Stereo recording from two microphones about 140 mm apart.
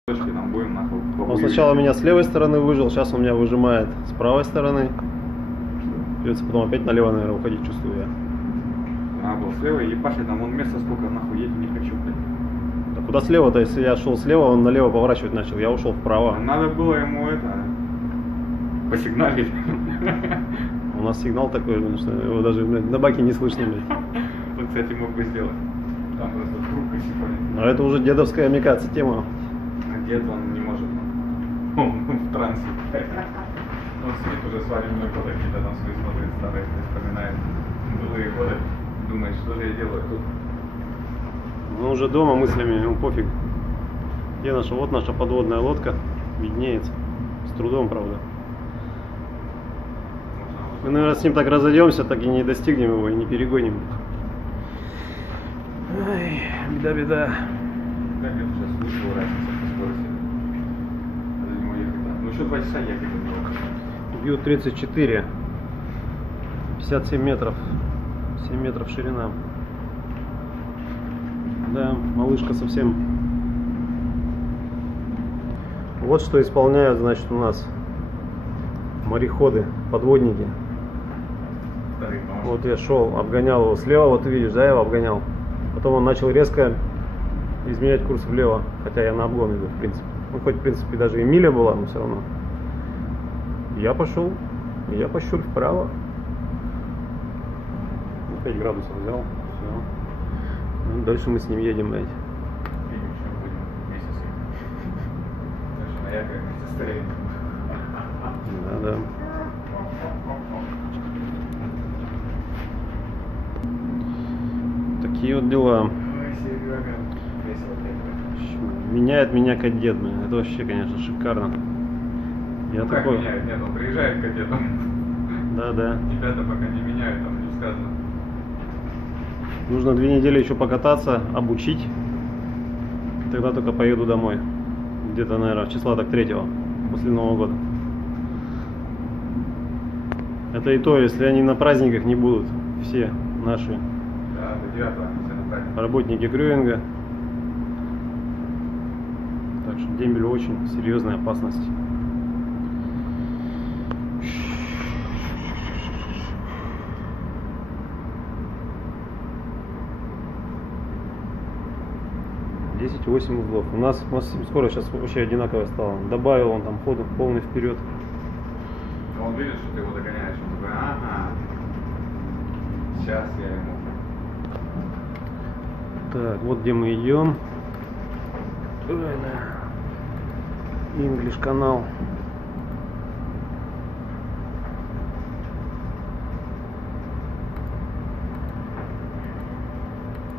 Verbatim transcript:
Нам будем нахуй. Он сначала меня с левой стороны выжил, сейчас он меня выжимает с правой стороны. Придется потом опять налево, наверное, уходить, чувствую я. А, был слева, ебашить нам вон место сколько, нахуй, едь не хочу, блядь. А куда слева-то? Если я шел слева, он налево поворачивать начал, я ушел вправо. Надо было ему это, посигналить. У нас сигнал такой, что его даже, блядь, на баке не слышно, блядь. Вот, кстати, мог бы сделать. Там просто трубка сипали. Но это уже дедовская, мне кажется, тема. А дед он не может, он в трансе. Он сидит уже свадебные фото, какие-то там свои смотрит старые, вспоминает былые годы, думает, что же я делаю тут. Ну уже дома мыслями, ему пофиг. Где наша, вот наша подводная лодка, виднеется, с трудом, правда. Мы, наверное, с ним так разойдемся, так и не достигнем его, и не перегоним. Ай, беда-беда. Как это сейчас слышал, разница по скорости? За него ехать, да. Ну еще два часа ехать до него. Ю тридцать четыре, пятьдесят семь метров, семь метров ширина. Да, малышка совсем. Вот что исполняют, значит, у нас мореходы, подводники. Вот я шел, обгонял его слева, вот ты видишь, да, я его обгонял. Потом он начал резко изменять курс влево, хотя я на обгон иду, в принципе. Ну, хоть, в принципе, даже и миля была, но все равно. Я пошел, я пошел вправо. пять градусов взял, все. Ну, дальше мы с ним едем, блядь. Видим, что будем вместе с ним. Дальше моя как состояние. Да, да. Такие вот дела. Меняет меня кадет, блин. Это вообще, конечно, шикарно. Я ну, такой... как меняет? Нет, он приезжает кадетом. Да, да. Ребята пока не меняют, там не сказано. Нужно две недели еще покататься, обучить. Тогда только поеду домой. Где-то, наверное, числа так третьего, после Нового года. Это и то, если они на праздниках не будут, все наши. Да, до девятого все на праздник. Работники крюинга. Так что дембель очень серьезная опасность. десять восемь узлов. У нас, у нас скорость сейчас вообще одинаковая стала. Добавил он там ходу полный вперед. Он видит, что ты его догоняешь. Он такой, ага. Сейчас я ему. Так, вот где мы идем. English канал.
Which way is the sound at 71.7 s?
10° right (ahead or behind).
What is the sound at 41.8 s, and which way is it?
Speech, centre (ahead or behind).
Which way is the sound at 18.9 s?
55° right (ahead or behind).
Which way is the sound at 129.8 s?
5° right (ahead or behind).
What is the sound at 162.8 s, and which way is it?
Speech, 15° right (ahead or behind).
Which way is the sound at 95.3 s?
20° right (ahead or behind).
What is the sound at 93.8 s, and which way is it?
Speech, 20° right (ahead or behind).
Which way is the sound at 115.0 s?
Centre (ahead or behind).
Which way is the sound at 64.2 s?
10° right (ahead or behind).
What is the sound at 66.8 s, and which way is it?
A man's voice, 10° right (ahead or behind).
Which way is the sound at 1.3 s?
Centre (ahead or behind).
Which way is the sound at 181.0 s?
15° right (ahead or behind).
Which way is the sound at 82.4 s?
15° right (ahead or behind).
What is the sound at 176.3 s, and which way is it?
Speech, 10° right (ahead or behind).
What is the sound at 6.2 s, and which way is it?
A man's voice, centre (ahead or behind).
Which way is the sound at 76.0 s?
20° right (ahead or behind).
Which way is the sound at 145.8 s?
10° right (ahead or behind).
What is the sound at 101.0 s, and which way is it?
Speech, 20° right (ahead or behind).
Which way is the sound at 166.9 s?
15° right (ahead or behind).